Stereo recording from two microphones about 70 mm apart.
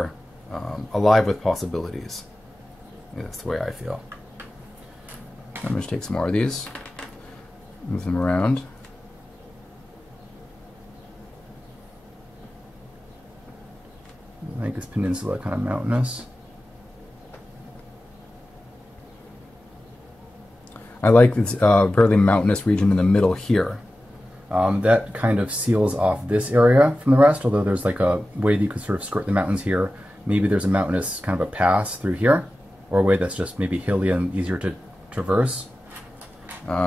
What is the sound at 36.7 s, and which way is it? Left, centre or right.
Speech, centre.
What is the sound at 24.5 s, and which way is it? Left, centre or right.
Speech, centre.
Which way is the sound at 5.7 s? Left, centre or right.
Centre.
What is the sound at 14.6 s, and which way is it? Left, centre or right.
Speech, right.